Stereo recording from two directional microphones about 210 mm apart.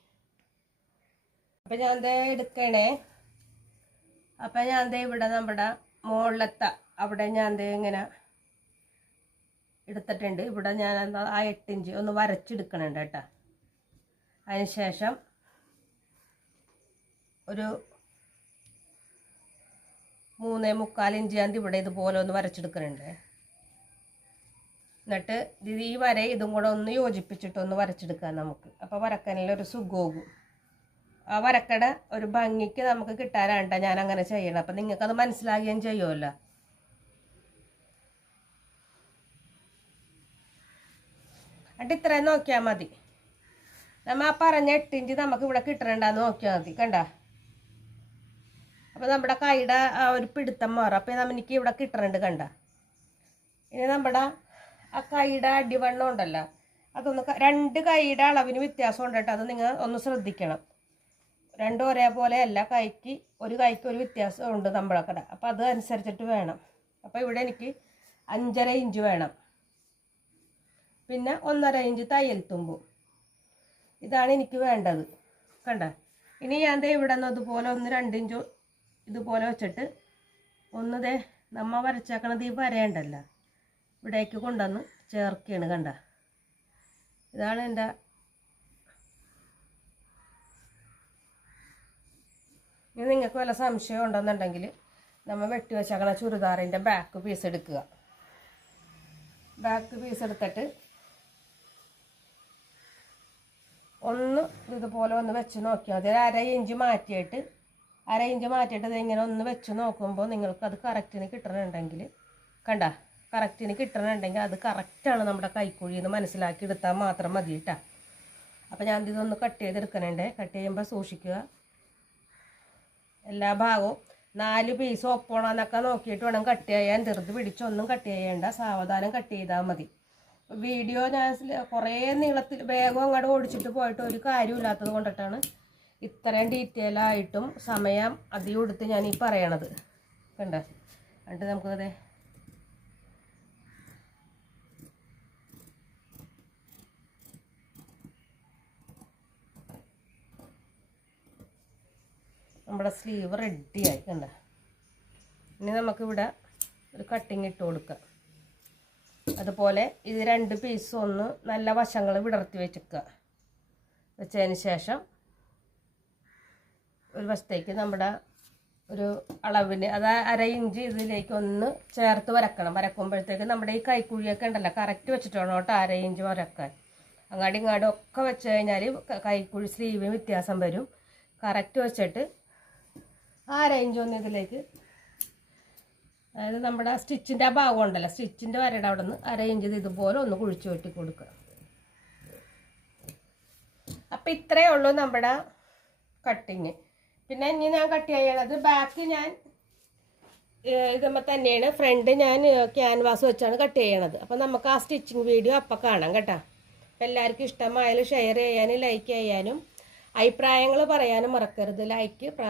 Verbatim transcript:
അപ്പം ഞാൻ ദേ എടുക്കണേ. അപ്പം ഞാൻ ദേ ഇവിടെ നമ്മുടെ മുകളിലത്തെ അവിടെ ഞാൻ ദേ ഇങ്ങനെ എടുത്തിട്ടുണ്ട്. ഇവിടെ ഞാൻ എന്താ ആ എട്ടിഞ്ച് ഒന്ന് വരച്ചെടുക്കണുണ്ട് കേട്ടോ. അതിന് ശേഷം ഒരു മൂന്നേ മുക്കാലിഞ്ച് ഞാൻ ഇവിടെ ഇതുപോലെ ഒന്ന് വരച്ചെടുക്കുന്നുണ്ട്. എന്നിട്ട് ഇത് ഈ വര ഇതും കൂടെ ഒന്ന് യോജിപ്പിച്ചിട്ടൊന്ന് വരച്ചെടുക്കാം നമുക്ക്. അപ്പോൾ വരക്കാനുള്ളൊരു സുഖവും ആ വരക്കട ഒരു ഭംഗിക്ക് നമുക്ക് കിട്ടാനാണ്ട ഞാൻ അങ്ങനെ ചെയ്യണം. അപ്പം നിങ്ങൾക്കത് മനസ്സിലാകുകയും ചെയ്യുമല്ലോ. എന്നിട്ട് ഇത്രയും നോക്കിയാൽ മതി. നമ്മൾ ആ പറഞ്ഞ എട്ടിഞ്ച് നമുക്ക് ഇവിടെ കിട്ടണുണ്ടാന്ന് നോക്കിയാൽ മതി. കണ്ട അപ്പം നമ്മുടെ കൈയുടെ ആ ഒരു പിടുത്തം മാറും. അപ്പം എനിക്ക് ഇവിടെ കിട്ടണുണ്ട്. കണ്ട ഇനി നമ്മുടെ ആ കൈയുടെ അടിവണ്ണം ഉണ്ടല്ലോ അതൊന്ന് രണ്ട് കൈയുടെ അളവിന് വ്യത്യാസം ഉണ്ട് കേട്ടോ. അത് നിങ്ങൾ ഒന്ന് ശ്രദ്ധിക്കണം. രണ്ടും ഒരേപോലെ അല്ല, കൈക്ക് ഒരു കൈക്ക് ഒരു വ്യത്യാസം ഉണ്ട് നമ്മുടെ കട. അപ്പം അത് അനുസരിച്ചിട്ട് വേണം. അപ്പം ഇവിടെ എനിക്ക് അഞ്ചര ഇഞ്ച് വേണം. പിന്നെ ഒന്നര ഇഞ്ച് തയ്യൽ തുമ്പും. ഇതാണ് എനിക്ക് വേണ്ടത്. കണ്ട ഇനി ഞാൻ ദേ ഇവിടെ നിന്ന് അതുപോലെ ഒന്ന് രണ്ടിഞ്ച് ഇതുപോലെ വെച്ചിട്ട് ഒന്ന് ദേ നമ്മ വരച്ചേക്കണത് ഈ വരയുണ്ടല്ല ഇവിടേക്ക് കൊണ്ടുവന്ന് ചേർക്കുകയാണ്. കണ്ട ഇതാണ് എൻ്റെ ഇനി നിങ്ങൾക്ക് വല്ല സംശയം ഉണ്ടെന്നുണ്ടെങ്കിൽ നമ്മൾ വെട്ടി വെച്ചേക്കണ ചുരിദാറിൻ്റെ ബാക്ക് പീസ് എടുക്കുക. ബാക്ക് പീസ് എടുത്തിട്ട് ഒന്ന് ഇതുപോലെ ഒന്ന് വെച്ച് നോക്കിയാൽ മതി. ഒരു അര ഇഞ്ച് മാറ്റിയിട്ട് അര ഇഞ്ച് മാറ്റിയിട്ട് ഇതിങ്ങനെ ഒന്ന് വെച്ച് നോക്കുമ്പോൾ നിങ്ങൾക്ക് അത് കറക്റ്റിന് കിട്ടണമെന്നുണ്ടെങ്കിൽ കണ്ട കറക്റ്റിന് കിട്ടണമെന്നുണ്ടെങ്കിൽ അത് കറക്റ്റാണ് നമ്മുടെ കൈക്കുഴി എന്ന് മനസ്സിലാക്കി എടുത്താൽ മാത്രം മതി കേട്ടോ. അപ്പോൾ ഞാൻ ഇതൊന്ന് കട്ട് ചെയ്തെടുക്കണുണ്ട്. കട്ട് ചെയ്യുമ്പോൾ സൂക്ഷിക്കുക എല്ലാ ഭാഗവും നാല് പീസ് ഒപ്പണമെന്നൊക്കെ നോക്കിയിട്ട് വേണം കട്ട് ചെയ്യാൻ. ധൃതി പിടിച്ചൊന്നും കട്ട് ചെയ്യേണ്ട, സാവധാനം കട്ട് ചെയ്താൽ മതി. വീഡിയോ ഞാൻ കുറേ നീളത്തിൽ വേഗം അങ്ങോട്ട് ഓടിച്ചിട്ട് പോയിട്ട് ഒരു കാര്യമില്ലാത്തത് കൊണ്ടിട്ടാണ് ഇത്രയും ഡീറ്റെയിൽ ആയിട്ടും സമയം അധികം എടുത്ത് ഞാൻ ഈ പറയണത്. കണ്ട എന്നിട്ട് നമുക്കതെ നമ്മുടെ സ്ലീവ് റെഡിയായി. കണ്ട ഇനി നമുക്കിവിടെ ഒരു കട്ടിങ് ഇട്ട് കൊടുക്കാം. അതുപോലെ ഇത് രണ്ട് പീസ് ഒന്ന് നല്ല വശങ്ങൾ വിടർത്തി വെച്ചേക്കുക. വെച്ചതിന് ശേഷം ഒരു വശത്തേക്ക് നമ്മുടെ ഒരു അളവിന് അത് അര ഇഞ്ച് ഇതിലേക്ക് ഒന്ന് ചേർത്ത് വരക്കണം. വരക്കുമ്പോഴത്തേക്ക് നമ്മുടെ ഈ കൈക്കുഴിയൊക്കെ ഉണ്ടല്ലോ കറക്റ്റ് വെച്ചിട്ട് വേണം കേട്ടോ അര ഇഞ്ച് വരക്കാൻ. അങ്ങാടി ഇങ്ങാടും ഒക്കെ വെച്ച് കഴിഞ്ഞാൽ കൈക്കുഴി സ്ലീവിന് വ്യത്യാസം വരും. കറക്റ്റ് വെച്ചിട്ട് ആ അര ഇഞ്ച് ഒന്ന് ഇതിലേക്ക് അതായത് നമ്മുടെ സ്റ്റിച്ചിൻ്റെ ആ ഭാഗം ഉണ്ടല്ലോ സ്റ്റിച്ചിൻ്റെ വരയുടെ അവിടെ നിന്ന് അര ഇഞ്ച് ഇതുപോലെ ഒന്ന് കുഴിച്ച് വെട്ടി കൊടുക്കുക. അപ്പം ഇത്രയേ ഉള്ളൂ നമ്മുടെ കട്ടിങ്. പിന്നെ ഇനി ഞാൻ കട്ട് ചെയ്യണത് ബാക്ക് ഞാൻ ഇതുമ്പോൾ തന്നെയാണ്, ഫ്രണ്ട് ഞാൻ ക്യാൻവാസ് വെച്ചാണ് കട്ട് ചെയ്യണത്. അപ്പം നമുക്ക് ആ സ്റ്റിച്ചിങ് വീഡിയോ അപ്പം കാണാം കേട്ടോ. അപ്പം എല്ലാവർക്കും ഇഷ്ടമായാലും ഷെയർ ചെയ്യാനും ലൈക്ക് ചെയ്യാനും അഭിപ്രായങ്ങൾ പറയാനും മറക്കരുത്. ലൈക്ക്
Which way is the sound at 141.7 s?
5° right (ahead or behind).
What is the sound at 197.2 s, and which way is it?
A woman's voice, centre (ahead or behind).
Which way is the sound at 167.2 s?
10° left (ahead or behind).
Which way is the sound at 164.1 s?
10° left (ahead or behind).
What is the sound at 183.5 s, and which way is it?
A woman's voice, 15° left (ahead or behind).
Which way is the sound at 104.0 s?
5° left (ahead or behind).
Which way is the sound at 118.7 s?
15° left (ahead or behind).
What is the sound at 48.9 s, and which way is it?
A woman's voice, 5° left (ahead or behind).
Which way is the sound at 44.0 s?
Centre (ahead or behind).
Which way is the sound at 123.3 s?
10° left (ahead or behind).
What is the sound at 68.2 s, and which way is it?
A woman's voice, 20° left (ahead or behind).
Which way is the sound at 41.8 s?
5° right (ahead or behind).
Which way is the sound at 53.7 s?
10° left (ahead or behind).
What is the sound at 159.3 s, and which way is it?
A woman's voice, 10° left (ahead or behind).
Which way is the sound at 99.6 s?
10° left (ahead or behind).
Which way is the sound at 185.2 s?
35° left (ahead or behind).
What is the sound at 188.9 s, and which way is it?
Speech, 25° left (ahead or behind).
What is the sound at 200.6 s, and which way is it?
A woman's voice, 35° right (ahead or behind).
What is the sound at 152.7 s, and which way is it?
A woman's voice, 10° left (ahead or behind).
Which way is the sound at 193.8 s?
15° left (ahead or behind).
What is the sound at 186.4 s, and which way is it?
Speech, 25° left (ahead or behind).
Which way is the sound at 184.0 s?
30° left (ahead or behind).